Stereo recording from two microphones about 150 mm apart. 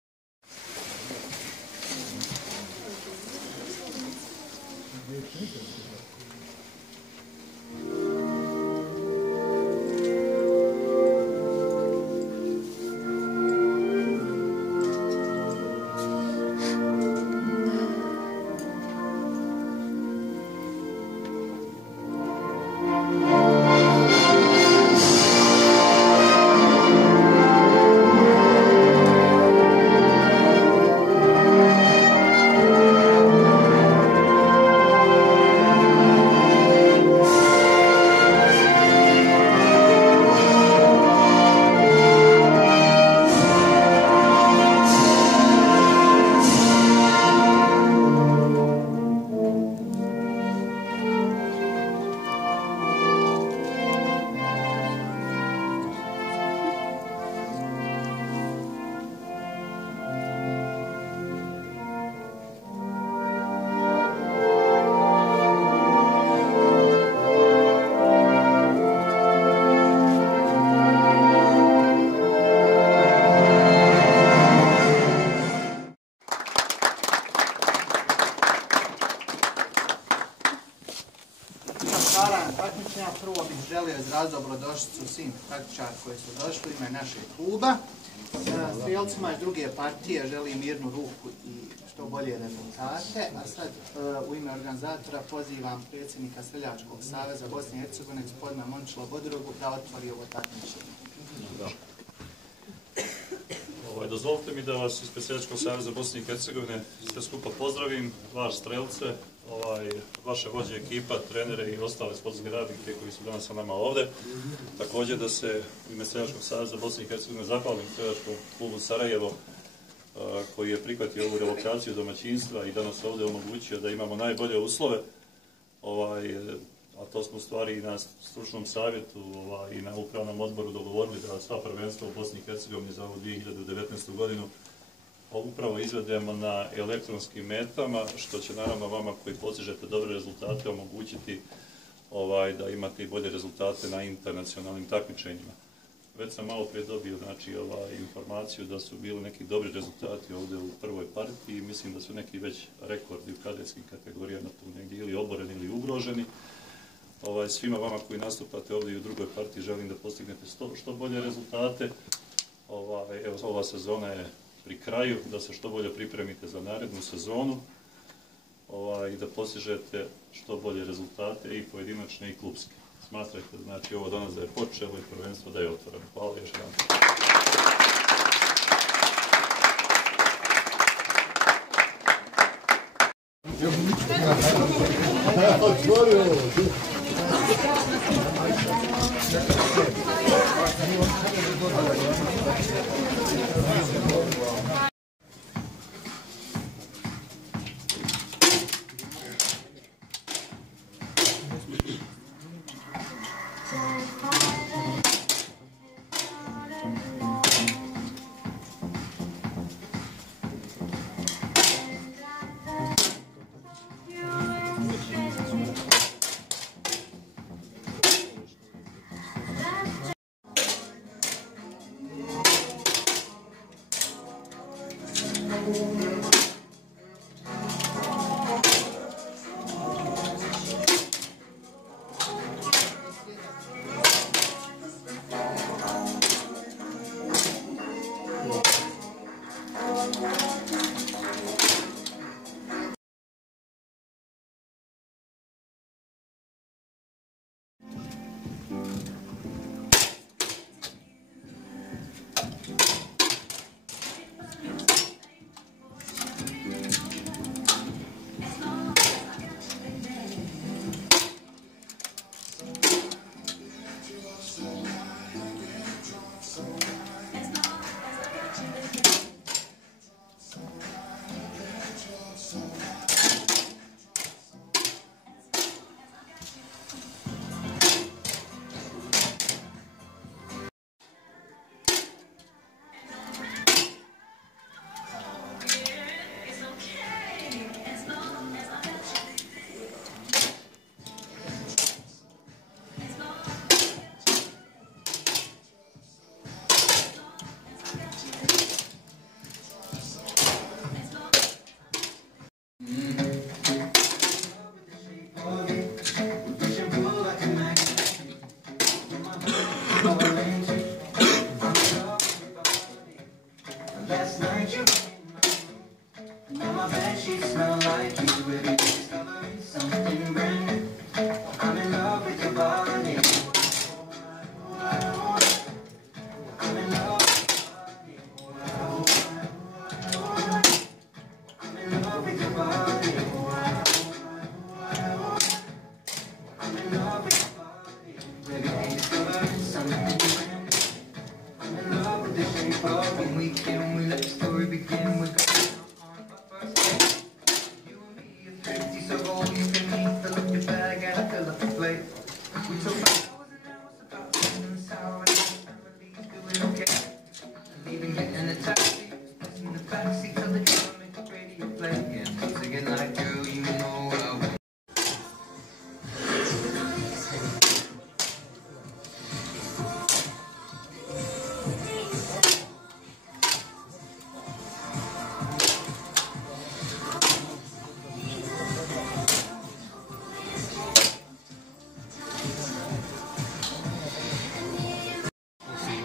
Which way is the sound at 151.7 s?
5° right (ahead or behind).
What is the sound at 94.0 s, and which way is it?
Speech, 25° left (ahead or behind).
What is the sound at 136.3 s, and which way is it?
Speech, 5° left (ahead or behind).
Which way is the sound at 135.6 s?
10° left (ahead or behind).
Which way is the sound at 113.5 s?
5° left (ahead or behind).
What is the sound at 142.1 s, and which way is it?
Speech, 5° right (ahead or behind).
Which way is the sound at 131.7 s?
15° left (ahead or behind).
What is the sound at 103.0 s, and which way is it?
Cough, 60° right (ahead or behind).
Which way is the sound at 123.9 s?
15° left (ahead or behind).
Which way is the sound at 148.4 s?
5° right (ahead or behind).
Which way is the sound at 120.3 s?
15° left (ahead or behind).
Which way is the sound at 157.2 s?
Centre (ahead or behind).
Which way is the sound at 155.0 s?
Centre (ahead or behind).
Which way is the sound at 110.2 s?
Centre (ahead or behind).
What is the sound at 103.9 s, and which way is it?
Speech, centre (ahead or behind).